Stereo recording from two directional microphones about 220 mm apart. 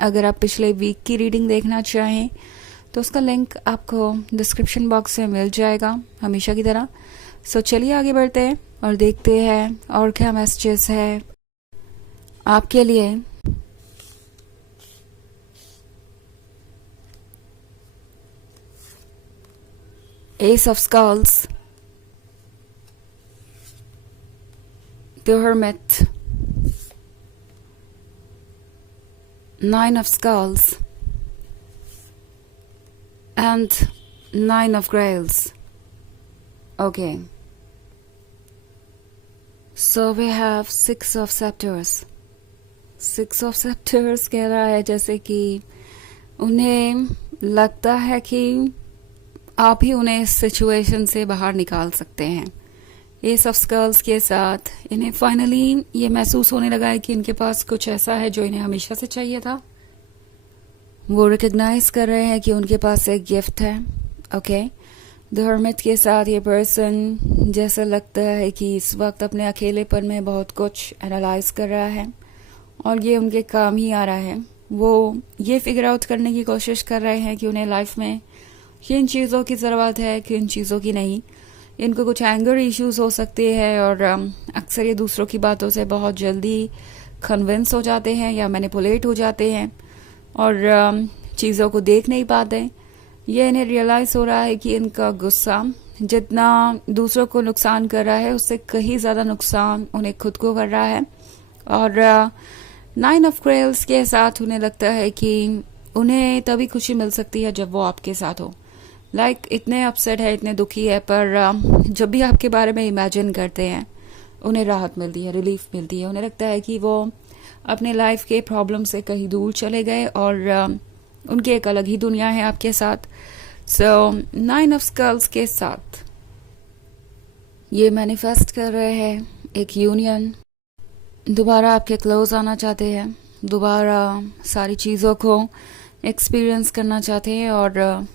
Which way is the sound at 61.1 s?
40° right (ahead or behind).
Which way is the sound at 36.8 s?
15° right (ahead or behind).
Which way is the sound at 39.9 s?
45° right (ahead or behind).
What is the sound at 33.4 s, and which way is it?
A woman's voice, 40° right (ahead or behind).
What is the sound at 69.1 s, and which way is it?
A woman's voice, 40° right (ahead or behind).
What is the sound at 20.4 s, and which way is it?
A woman's voice, 45° right (ahead or behind).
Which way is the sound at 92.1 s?
35° right (ahead or behind).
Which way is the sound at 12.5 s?
45° right (ahead or behind).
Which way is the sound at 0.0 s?
35° right (ahead or behind).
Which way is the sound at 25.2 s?
40° right (ahead or behind).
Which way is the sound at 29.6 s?
45° right (ahead or behind).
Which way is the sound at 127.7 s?
40° right (ahead or behind).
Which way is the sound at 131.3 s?
40° right (ahead or behind).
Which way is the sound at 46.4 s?
40° right (ahead or behind).